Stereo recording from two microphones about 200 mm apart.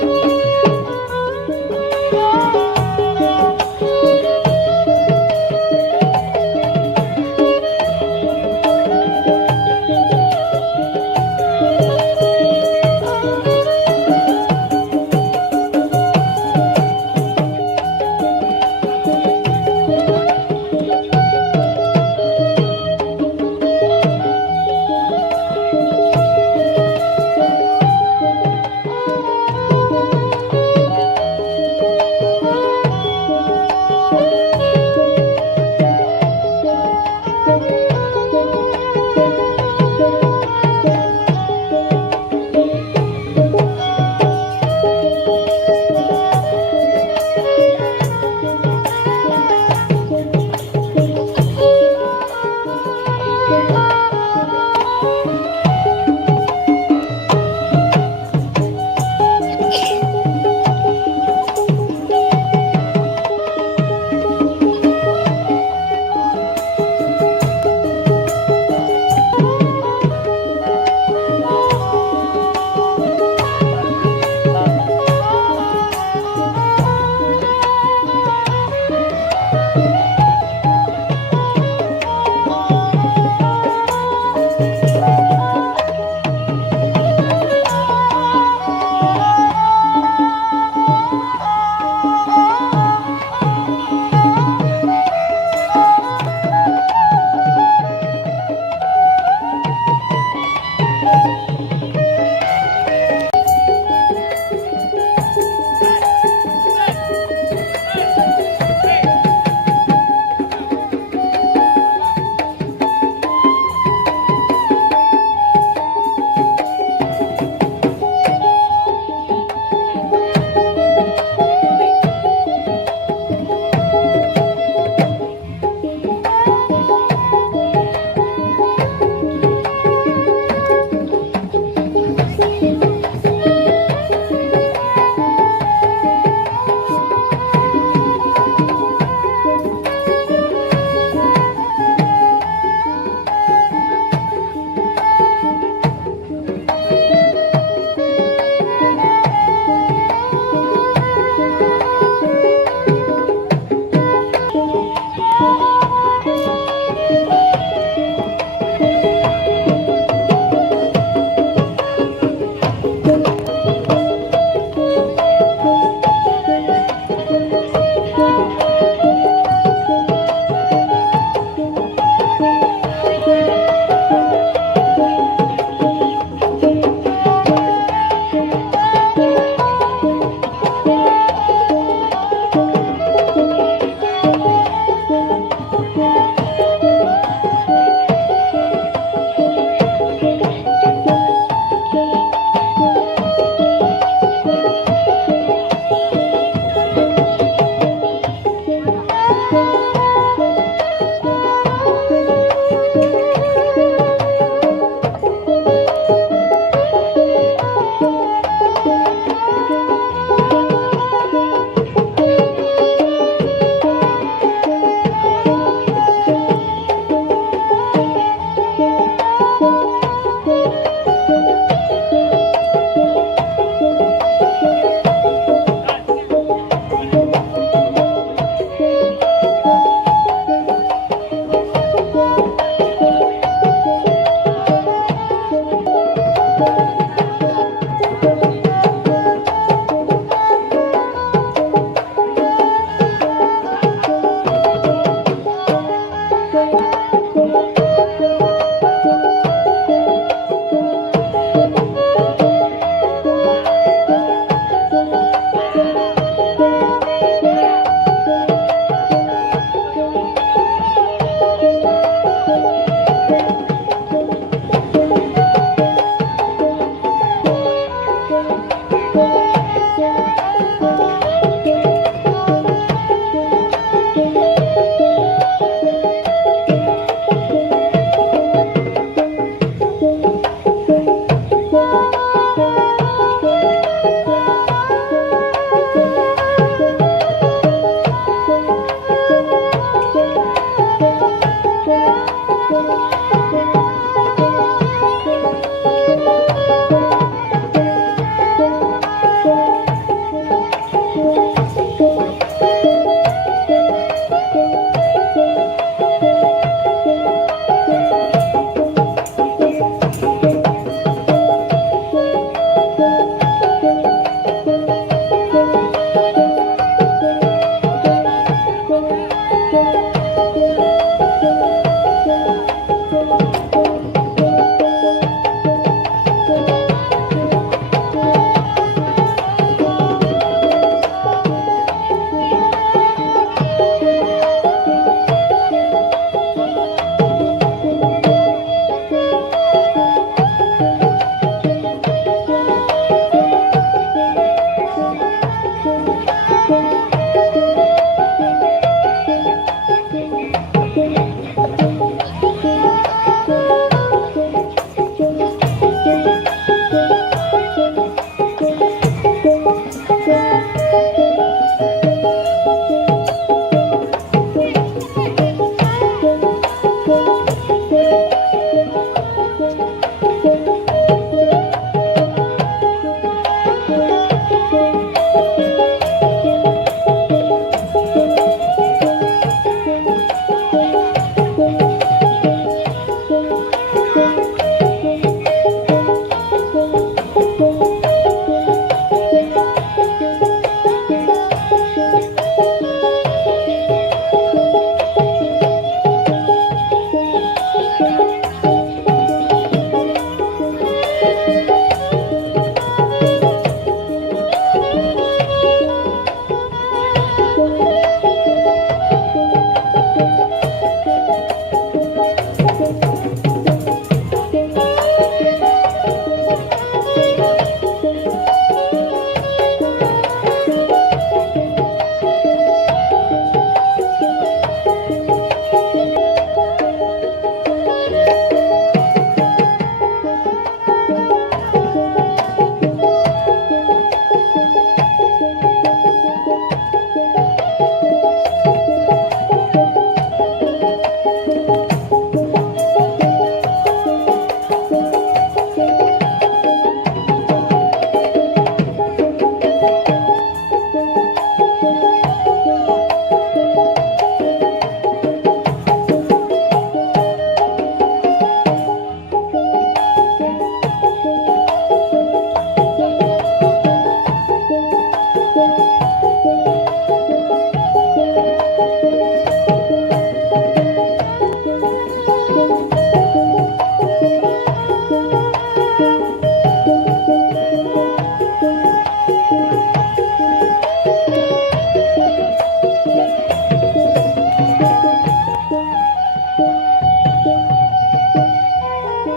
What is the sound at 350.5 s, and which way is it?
Music, 30° left (ahead or behind).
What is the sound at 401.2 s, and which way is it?
Music, 25° left (ahead or behind).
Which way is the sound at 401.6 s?
40° left (ahead or behind).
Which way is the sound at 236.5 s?
30° left (ahead or behind).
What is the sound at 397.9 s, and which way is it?
Music, 35° left (ahead or behind).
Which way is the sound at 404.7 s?
30° left (ahead or behind).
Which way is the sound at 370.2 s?
35° left (ahead or behind).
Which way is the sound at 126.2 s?
40° left (ahead or behind).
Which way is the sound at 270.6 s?
20° left (ahead or behind).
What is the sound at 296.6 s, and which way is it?
Tabla, 20° left (ahead or behind).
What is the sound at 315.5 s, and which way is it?
Music, 25° left (ahead or behind).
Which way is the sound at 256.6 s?
20° left (ahead or behind).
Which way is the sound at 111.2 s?
45° left (ahead or behind).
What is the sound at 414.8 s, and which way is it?
Music, 35° left (ahead or behind).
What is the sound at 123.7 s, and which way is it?
Music, 40° left (ahead or behind).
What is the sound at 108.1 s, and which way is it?
Music, 45° left (ahead or behind).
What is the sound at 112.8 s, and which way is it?
Music, 45° left (ahead or behind).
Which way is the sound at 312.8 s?
25° left (ahead or behind).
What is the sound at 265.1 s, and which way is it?
Music, 25° left (ahead or behind).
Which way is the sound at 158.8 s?
30° left (ahead or behind).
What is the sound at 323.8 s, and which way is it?
Tabla, 40° left (ahead or behind).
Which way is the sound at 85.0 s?
20° left (ahead or behind).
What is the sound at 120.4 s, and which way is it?
Music, 45° left (ahead or behind).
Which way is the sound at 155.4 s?
25° left (ahead or behind).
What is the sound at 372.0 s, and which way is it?
Tabla, 35° left (ahead or behind).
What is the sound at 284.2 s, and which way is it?
Music, 25° left (ahead or behind).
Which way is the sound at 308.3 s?
25° left (ahead or behind).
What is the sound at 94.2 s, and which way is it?
Music, 25° left (ahead or behind).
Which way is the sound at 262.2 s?
20° left (ahead or behind).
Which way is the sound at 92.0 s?
20° left (ahead or behind).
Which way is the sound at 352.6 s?
25° left (ahead or behind).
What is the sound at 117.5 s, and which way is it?
Music, 45° left (ahead or behind).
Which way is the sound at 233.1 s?
35° left (ahead or behind).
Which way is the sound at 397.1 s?
25° left (ahead or behind).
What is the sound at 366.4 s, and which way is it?
Music, 35° left (ahead or behind).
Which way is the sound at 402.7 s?
35° left (ahead or behind).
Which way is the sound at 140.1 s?
45° left (ahead or behind).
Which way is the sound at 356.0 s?
25° left (ahead or behind).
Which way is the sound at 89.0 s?
20° left (ahead or behind).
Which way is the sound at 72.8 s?
35° left (ahead or behind).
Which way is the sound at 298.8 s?
30° left (ahead or behind).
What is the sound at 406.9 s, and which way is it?
Music, 35° left (ahead or behind).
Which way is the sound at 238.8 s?
20° left (ahead or behind).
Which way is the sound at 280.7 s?
35° left (ahead or behind).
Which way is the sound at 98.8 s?
30° left (ahead or behind).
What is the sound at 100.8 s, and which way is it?
Music, 30° left (ahead or behind).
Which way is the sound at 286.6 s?
25° left (ahead or behind).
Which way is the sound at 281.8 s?
20° left (ahead or behind).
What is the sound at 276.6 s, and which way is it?
Music, 35° left (ahead or behind).